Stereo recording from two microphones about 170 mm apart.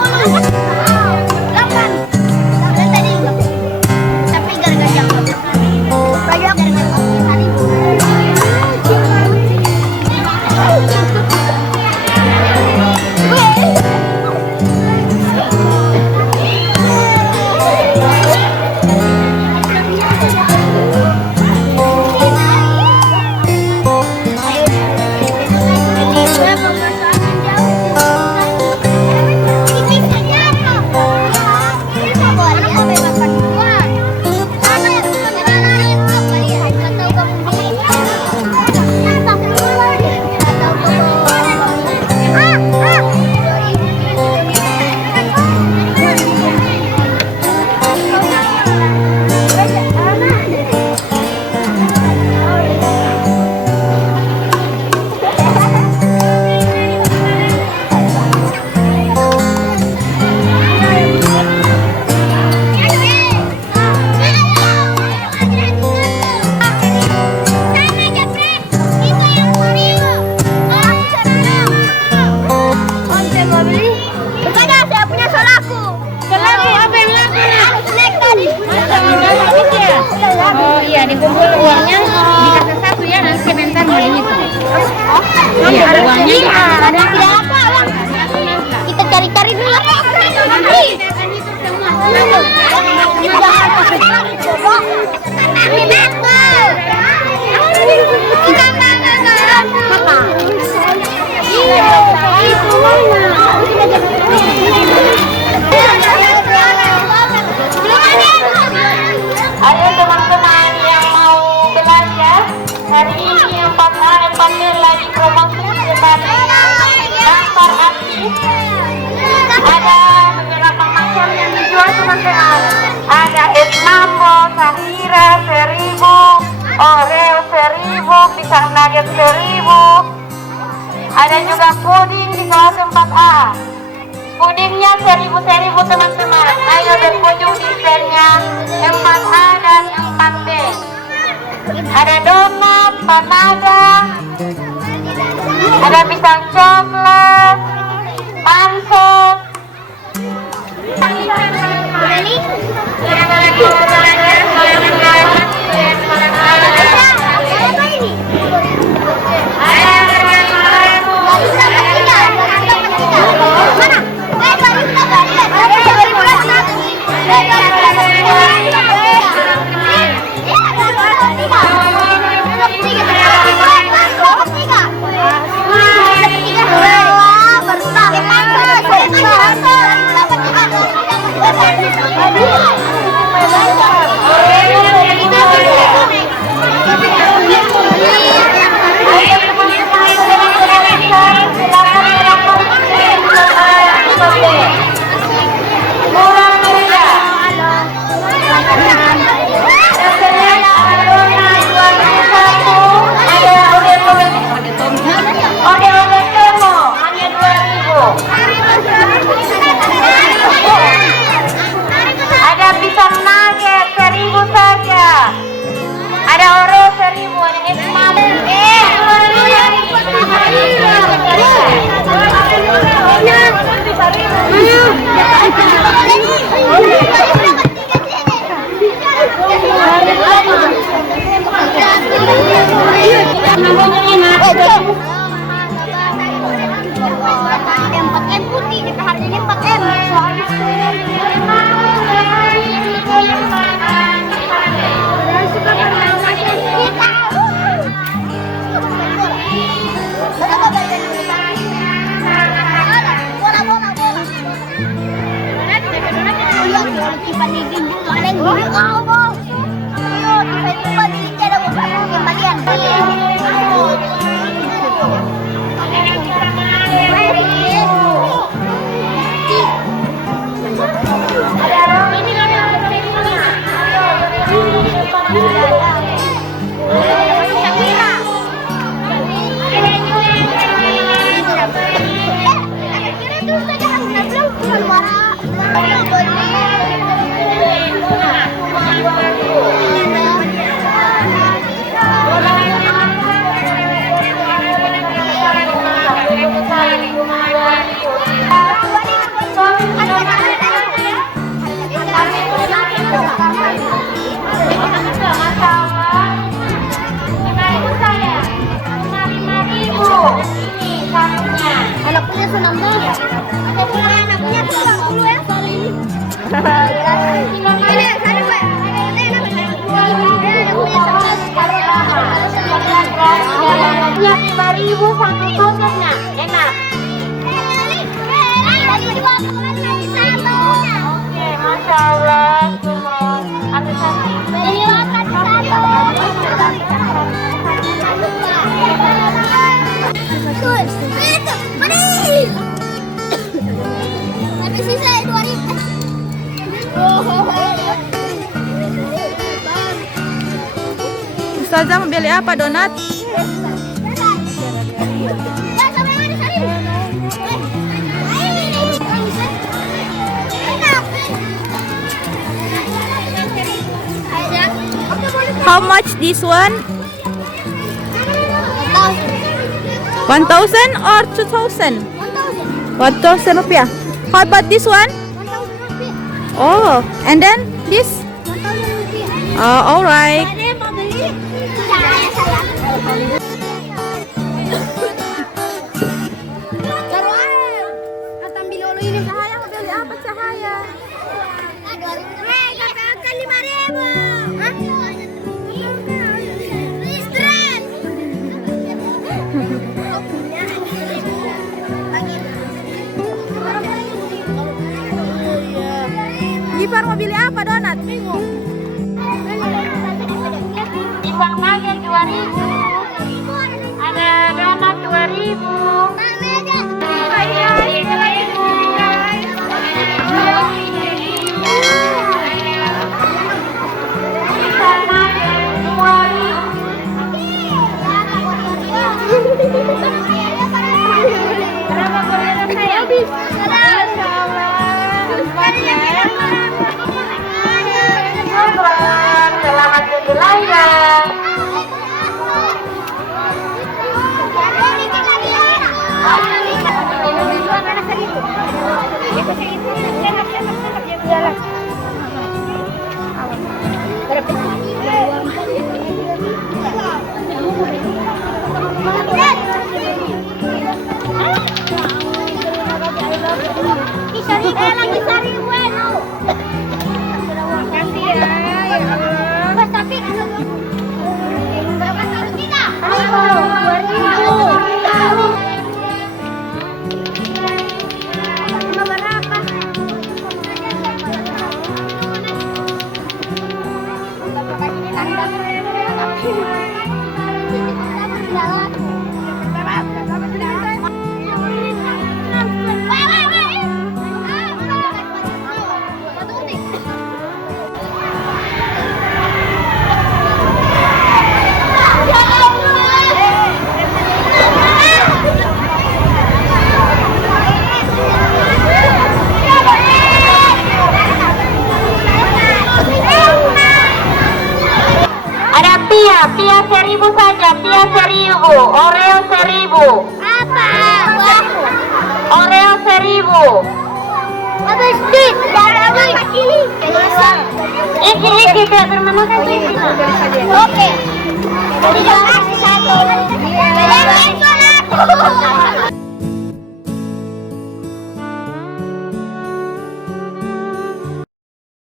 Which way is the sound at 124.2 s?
10° left (ahead or behind).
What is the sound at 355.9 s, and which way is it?
Music, 55° left (ahead or behind).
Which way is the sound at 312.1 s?
20° left (ahead or behind).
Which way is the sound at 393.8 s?
40° right (ahead or behind).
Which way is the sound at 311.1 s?
Centre (ahead or behind).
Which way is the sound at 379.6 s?
Centre (ahead or behind).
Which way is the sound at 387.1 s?
45° left (ahead or behind).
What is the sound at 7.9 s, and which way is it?
Music, centre (ahead or behind).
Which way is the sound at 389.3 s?
15° right (ahead or behind).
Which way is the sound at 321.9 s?
20° left (ahead or behind).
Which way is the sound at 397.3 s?
90° left.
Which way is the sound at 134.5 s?
30° left (ahead or behind).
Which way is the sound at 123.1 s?
Centre (ahead or behind).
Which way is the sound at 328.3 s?
30° left (ahead or behind).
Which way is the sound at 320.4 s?
45° left (ahead or behind).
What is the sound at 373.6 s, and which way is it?
Speech, 15° right (ahead or behind).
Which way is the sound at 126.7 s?
15° left (ahead or behind).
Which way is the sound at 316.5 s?
10° left (ahead or behind).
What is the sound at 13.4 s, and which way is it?
Music, 20° left (ahead or behind).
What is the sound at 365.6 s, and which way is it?
Speech, 10° right (ahead or behind).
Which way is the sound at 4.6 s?
Centre (ahead or behind).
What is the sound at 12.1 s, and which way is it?
Music, centre (ahead or behind).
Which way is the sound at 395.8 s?
40° right (ahead or behind).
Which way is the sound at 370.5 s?
5° right (ahead or behind).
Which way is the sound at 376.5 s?
Centre (ahead or behind).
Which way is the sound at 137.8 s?
60° left (ahead or behind).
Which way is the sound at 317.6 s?
50° left (ahead or behind).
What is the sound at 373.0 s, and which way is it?
Speech, centre (ahead or behind).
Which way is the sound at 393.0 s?
40° right (ahead or behind).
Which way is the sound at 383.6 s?
Centre (ahead or behind).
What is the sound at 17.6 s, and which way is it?
Music, centre (ahead or behind).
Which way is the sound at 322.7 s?
Centre (ahead or behind).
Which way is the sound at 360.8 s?
Centre (ahead or behind).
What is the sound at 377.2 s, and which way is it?
Speech, 15° right (ahead or behind).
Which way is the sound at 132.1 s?
15° left (ahead or behind).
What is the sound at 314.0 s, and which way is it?
Music, 35° left (ahead or behind).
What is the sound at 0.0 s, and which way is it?
Music, centre (ahead or behind).